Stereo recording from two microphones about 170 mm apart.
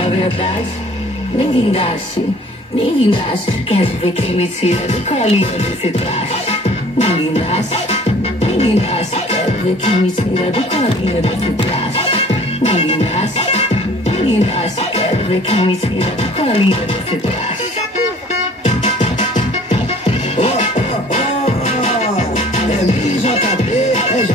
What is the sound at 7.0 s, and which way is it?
Music, 40° left (ahead or behind).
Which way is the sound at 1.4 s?
35° left (ahead or behind).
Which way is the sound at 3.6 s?
35° left (ahead or behind).